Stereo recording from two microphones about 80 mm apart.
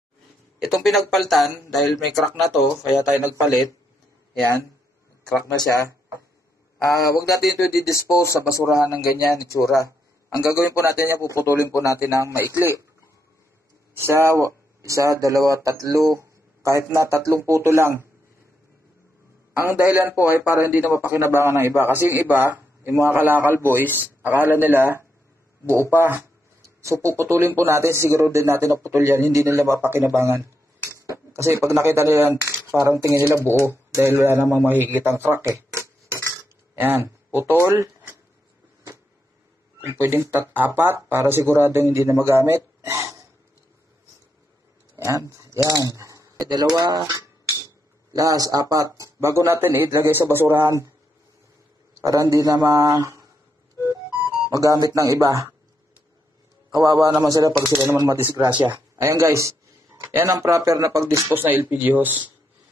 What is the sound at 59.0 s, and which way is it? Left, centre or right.
Speech, right.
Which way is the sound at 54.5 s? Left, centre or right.
Right.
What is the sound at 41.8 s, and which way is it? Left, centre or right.
Speech, right.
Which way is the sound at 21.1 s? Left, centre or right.
Right.